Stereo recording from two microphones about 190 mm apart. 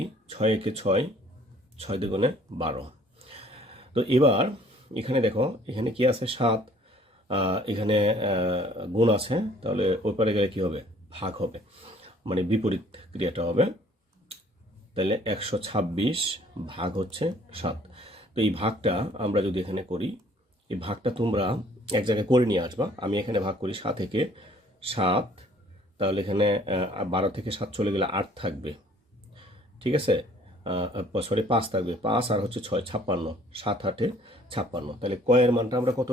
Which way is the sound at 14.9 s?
30° right (ahead or behind).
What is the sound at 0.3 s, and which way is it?
Speech, 30° right (ahead or behind).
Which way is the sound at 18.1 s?
30° right (ahead or behind).